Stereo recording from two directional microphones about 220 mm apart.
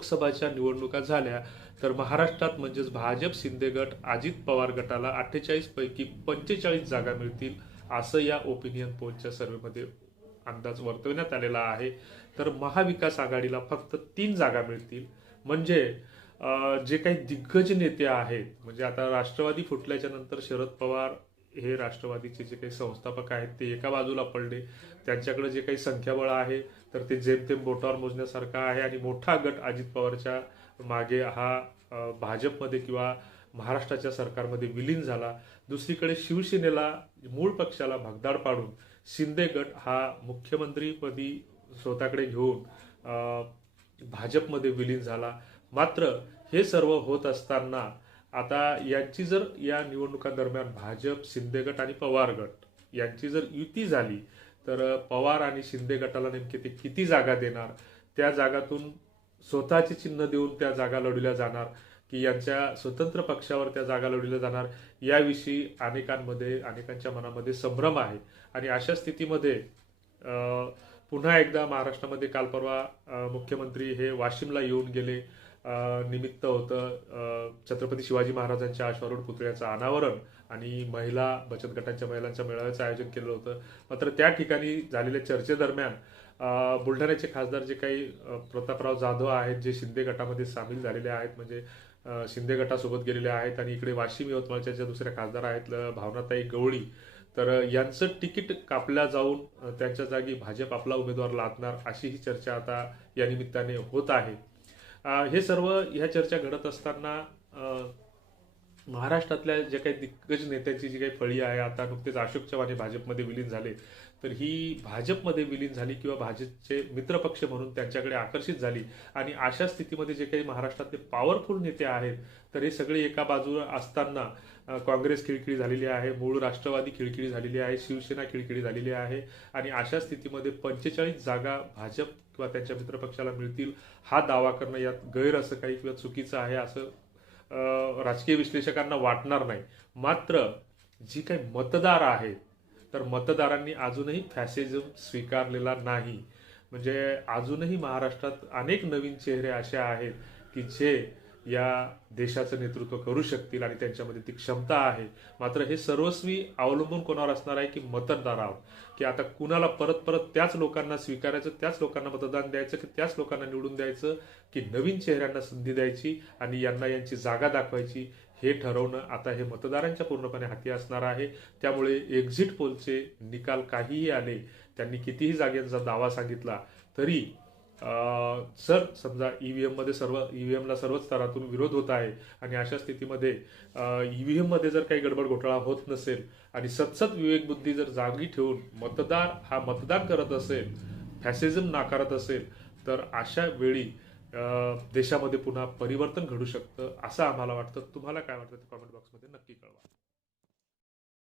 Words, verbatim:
लोकसभाच्या निवडणुका झाल्या तर महाराष्ट्रात म्हणजेच भाजप शिंदे गट अजित पवार गटाला अठ्ठेचाळीस पैकी पंचेचाळीस जागा मिळतील असं या ओपिनियन पोलच्या सर्वेमध्ये अंदाज वर्तवण्यात आलेला आहे। तर महाविकास आघाडीला फक्त तीन जागा मिळतील। म्हणजे जे काही दिग्गज नेते आहेत, म्हणजे आता राष्ट्रवादी फुटल्याच्या नंतर शरद पवार हे राष्ट्रवादीचे जे काही संस्थापक आहेत ते एका बाजूला पडले, त्यांच्याकडे जे काही संख्याबळ आहे तर ते जेमतेम बोटावर मोजण्यासारखं आहे आणि मोठा गट अजित पवारच्या मागे हा भाजपमध्ये किंवा महाराष्ट्राच्या सरकारमध्ये विलीन झाला। दुसरीकडे शिवसेनेला मूळ पक्षाला भगदाड पाडून शिंदे गट हा मुख्यमंत्रीपदी स्वतःकडे घेऊन भाजपमध्ये विलीन झाला। मात्र हे सर्व होत असताना आता यांची जर या निवडणुका दरम्यान भाजप शिंदे गट आणि पवार गट यांची जर युती झाली तर पवार आणि शिंदे गटाला नेमके ते किती जागा देणार, त्या जागातून स्वतःचे चिन्ह देऊन त्या जागा लढवल्या जाणार की यांच्या स्वतंत्र पक्षावर त्या जागा लढवल्या जाणार, याविषयी अनेकांमध्ये अनेकांच्या मनामध्ये संभ्रम आहे। आणि अशा स्थितीमध्ये पुन्हा एकदा महाराष्ट्रामध्ये काल परवा मुख्यमंत्री हे वाशिमला येऊन गेले। निमित्त होतं छत्रपती शिवाजी महाराजांच्या अश्वारूढ पुतळ्याचं अनावरण आणि महिला बचत गटांच्या महिलांच्या मेळाव्याचं आयोजन केलं होतं। मात्र त्या ठिकाणी झालेल्या चर्चेदरम्यान बुलढाण्याचे खासदार जे काही प्रतापराव जाधव आहेत, जे शिंदे गटामध्ये सामील झालेले आहेत, म्हणजे शिंदे गटासोबत गेलेले आहेत, आणि इकडे वाशिम यवतमाळच्या ज्या दुसऱ्या खासदार आहेत भावनाताई गवळी, तर यांचं तिकीट कापल्या जाऊन त्यांच्या जागी भाजप आपला उमेदवार लादणार अशी ही चर्चा आता या निमित्ताने होत आहे। हे सर्व ह्या चर्चा घडत असताना महाराष्ट्रातल्या जे काही दिग्गज नेत्यांची जी काही फळी आहे, आता नुकतेच अशोक चव्हाण हे भाजपमध्ये विलीन झाले, तर ही भाजपमध्ये विलीन झाली किंवा भाजपचे मित्रपक्ष म्हणून त्यांच्याकडे आकर्षित झाली। आणि अशा स्थितीमध्ये जे काही महाराष्ट्रातले पॉवरफुल नेते आहेत तर हे सगळे एका बाजूला असताना काँग्रेस खिळखिळी झालेली आहे, मूळ राष्ट्रवादी खिळखिळी झालेली आहे, शिवसेना खिळखिळी झालेली आहे, आणि अशा स्थितीमध्ये पंचेचाळीस जागा भाजप किंवा त्यांच्या मित्रपक्षाला मिळतील हा दावा करणं यात गैर असं काही किंवा चुकीचं आहे असं राजकीय विश्लेषकांना वाटणार नाही। मात्र जी काही मतदार आहेत तर मतदारांनी अजूनही फॅसिझम स्वीकारलेला नाही। म्हणजे अजूनही महाराष्ट्रात अनेक नवीन चेहरे असे आहेत की जे या देशाचं नेतृत्व करू शकतील आणि त्यांच्यामध्ये ती क्षमता आहे। मात्र हे सर्वस्वी अवलंबून कोणावर असणार आहे की मतदारावर, की आता कुणाला परत परत त्याच लोकांना स्वीकारायचं, त्याच लोकांना मतदान द्यायचं, की त्याच लोकांना निवडून द्यायचं, की नवीन चेहऱ्यांना संधी द्यायची आणि यांना यांची जागा दाखवायची, हे ठरवणं आता हे मतदारांच्या पूर्णपणे हाती असणार आहे। त्यामुळे एक्झिट पोलचे निकाल काहीही आले, त्यांनी कितीही जागेचा दावा सांगितला तरी जर समजा ईव्हीएम मध्ये सर्व ईव्हीएमला सर्वच स्तरातून विरोध होत आहे आणि अशा स्थितीमध्ये ईव्हीएम मध्ये जर काही गडबड घोटाळा होत नसेल आणि सतसत विवेकबुद्धी जर जागी ठेवून मतदार हा मतदान करत असेल, फॅसिझम नाकारत असेल, तर अशा वेळी देशामध्ये पुन्हा परिवर्तन घडू शकतं असं आम्हाला वाटतं। तुम्हाला काय वाटतं ते कॉमेंट बॉक्समध्ये नक्की कळवा।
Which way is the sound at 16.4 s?
5° left (ahead or behind).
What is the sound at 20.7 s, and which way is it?
A man's voice, 5° left (ahead or behind).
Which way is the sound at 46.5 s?
Centre (ahead or behind).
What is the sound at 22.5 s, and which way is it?
Speech, 5° left (ahead or behind).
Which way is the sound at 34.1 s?
5° left (ahead or behind).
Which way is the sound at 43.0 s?
5° left (ahead or behind).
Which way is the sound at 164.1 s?
5° left (ahead or behind).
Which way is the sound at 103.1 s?
5° left (ahead or behind).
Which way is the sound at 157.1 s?
5° left (ahead or behind).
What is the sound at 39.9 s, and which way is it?
Speech, 10° left (ahead or behind).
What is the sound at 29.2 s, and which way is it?
Speech, 5° left (ahead or behind).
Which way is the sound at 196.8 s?
5° left (ahead or behind).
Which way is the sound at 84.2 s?
5° left (ahead or behind).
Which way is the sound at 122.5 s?
5° left (ahead or behind).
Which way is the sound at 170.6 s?
5° left (ahead or behind).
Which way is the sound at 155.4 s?
5° left (ahead or behind).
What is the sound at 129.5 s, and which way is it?
Speech, 5° left (ahead or behind).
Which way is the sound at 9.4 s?
5° left (ahead or behind).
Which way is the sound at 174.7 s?
5° left (ahead or behind).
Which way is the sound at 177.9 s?
5° left (ahead or behind).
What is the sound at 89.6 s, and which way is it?
Speech, 5° left (ahead or behind).